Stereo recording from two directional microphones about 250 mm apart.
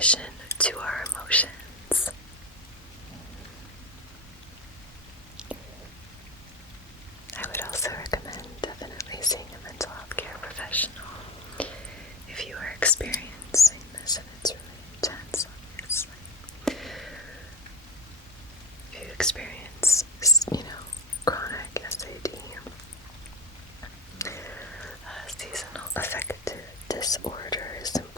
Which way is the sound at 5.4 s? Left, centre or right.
Centre.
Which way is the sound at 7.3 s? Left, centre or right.
Centre.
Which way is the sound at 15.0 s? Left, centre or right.
Centre.